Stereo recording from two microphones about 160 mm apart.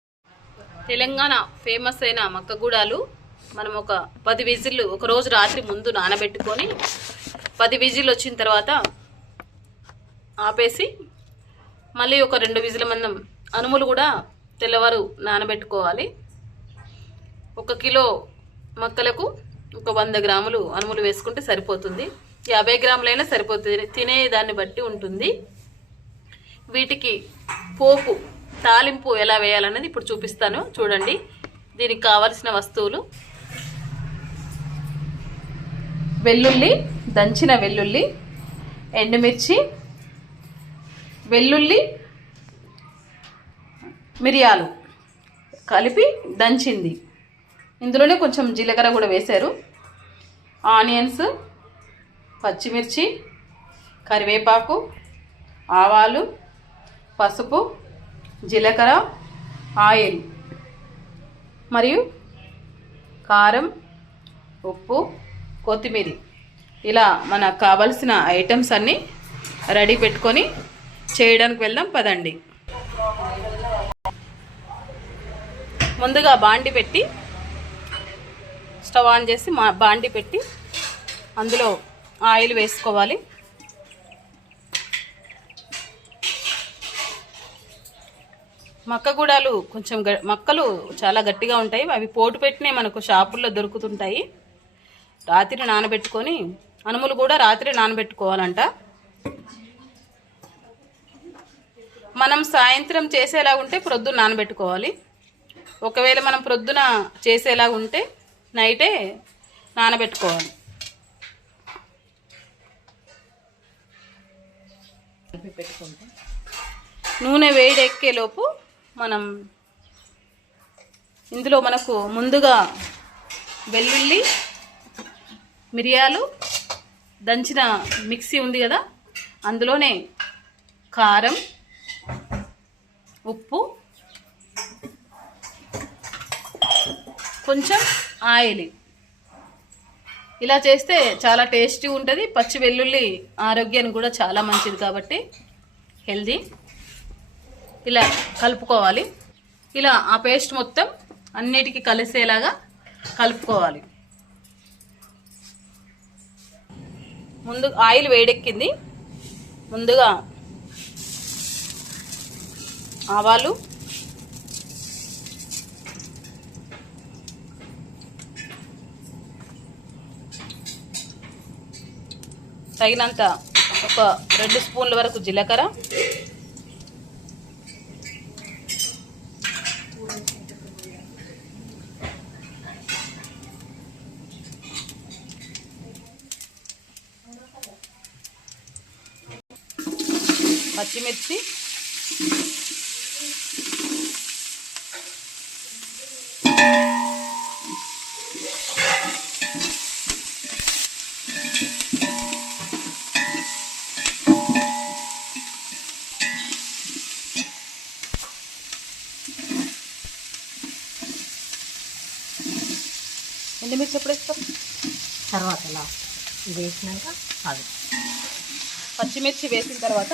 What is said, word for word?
Telangana famous అయిన మక్కగూడాలు మనం ఒక పది విజిల్లు ఒక రోజు రాత్రి ముందు నానబెట్టుకొని పది విజిల్లు వచ్చిన తర్వాత ఆపేసి మళ్ళీ ఒక రెండు విజిల్ మందం అనుములు కూడా తెల్లవారు నానబెట్టుకోవాలి. ఒక కిలో మక్కలకు ఒక వంద గ్రాములు అనుములు వేసుకుంటే సరిపోతుంది. యాభై గ్రాములైనా సరిపోతుంది, తినే దాన్ని బట్టి ఉంటుంది. వీటికి పోపు తాలింపు ఎలా వేయాలనేది ఇప్పుడు చూపిస్తాను చూడండి. దీనికి కావలసిన వస్తువులు: వెల్లుల్లి, దంచిన వెల్లుల్లి, ఎండుమిర్చి, వెల్లుల్లి, మిరియాలు కలిపి దంచింది. ఇందులోనే కొంచెం జీలకర్ర కూడా వేశారు. ఆనియన్స్, పచ్చిమిర్చి, కరివేపాకు, ఆవాలు, పసుపు, జీలకర్ర, ఆయిల్ మరియు కారం, ఉప్పు, కొత్తిమీర, ఇలా మనకు కావలసిన ఐటమ్స్ అన్నీ రెడీ పెట్టుకొని చేయడానికి వెళ్దాం పదండి. ముందుగా బాండి పెట్టి స్టవ్ ఆన్ చేసి మా బాండి పెట్టి అందులో ఆయిల్ వేసుకోవాలి. మక్కగూడాలు కొంచెం మక్కలు చాలా గట్టిగా ఉంటాయి. అవి పోటు పెట్టినే మనకు షాపుల్లో దొరుకుతుంటాయి. రాత్రి నానబెట్టుకొని, అనుములు కూడా రాత్రి నానబెట్టుకోవాలంట. మనం సాయంత్రం చేసేలా ఉంటే ప్రొద్దున నానబెట్టుకోవాలి. ఒకవేళ మనం ప్రొద్దున చేసేలా ఉంటే నైటే నానబెట్టుకోవాలి. నూనె వేడి ఎక్కేలోపు మనం ఇందులో మనకు ముందుగా వెల్లుల్లి, మిరియాలు దంచిన మిక్సీ ఉంది కదా, అందులోనే కారం, ఉప్పు, కొంచెం ఆయిల్, ఇలా చేస్తే చాలా టేస్టీ ఉంటుంది. పచ్చి వెల్లుల్లి ఆరోగ్యానికి కూడా చాలా మంచిది కాబట్టి హెల్దీ. ఇలా కలుపుకోవాలి. ఇలా ఆ పేస్ట్ మొత్తం అన్నిటికీ కలిసేలాగా కలుపుకోవాలి. ముందు ఆయిల్ వేడెక్కింది. ముందుగా ఆవాలు, తగినంత ఒక రెండు స్పూన్ల వరకు జీలకర్ర, పచ్చిమిర్చి, ఎండుమిర్చి ఎప్పుడు వేస్తారు? తర్వాత లాస్ట్ వేసినాక అది పచ్చిమిర్చి వేసిన తర్వాత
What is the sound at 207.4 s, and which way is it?
Stir, centre (ahead or behind).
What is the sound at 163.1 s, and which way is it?
A woman's voice, centre (ahead or behind).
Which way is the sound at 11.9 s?
5° right (ahead or behind).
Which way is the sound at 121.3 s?
5° right (ahead or behind).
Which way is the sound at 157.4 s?
Centre (ahead or behind).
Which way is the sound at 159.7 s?
Centre (ahead or behind).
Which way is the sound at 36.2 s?
10° left (ahead or behind).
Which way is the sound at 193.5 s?
Centre (ahead or behind).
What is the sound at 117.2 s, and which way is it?
Speech, 5° right (ahead or behind).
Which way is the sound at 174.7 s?
Centre (ahead or behind).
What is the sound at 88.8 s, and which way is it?
Speech, centre (ahead or behind).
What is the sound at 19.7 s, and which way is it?
A man's voice, 5° right (ahead or behind).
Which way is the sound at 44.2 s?
Centre (ahead or behind).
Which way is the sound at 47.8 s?
Centre (ahead or behind).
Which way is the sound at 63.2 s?
5° left (ahead or behind).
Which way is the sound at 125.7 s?
10° right (ahead or behind).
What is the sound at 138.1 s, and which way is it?
Speech, 5° right (ahead or behind).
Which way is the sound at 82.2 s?
Centre (ahead or behind).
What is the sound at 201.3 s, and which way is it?
Music, centre (ahead or behind).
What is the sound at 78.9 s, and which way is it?
A woman's voice, 5° right (ahead or behind).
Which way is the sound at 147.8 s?
5° right (ahead or behind).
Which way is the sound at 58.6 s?
5° left (ahead or behind).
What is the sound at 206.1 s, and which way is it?
Frying, centre (ahead or behind).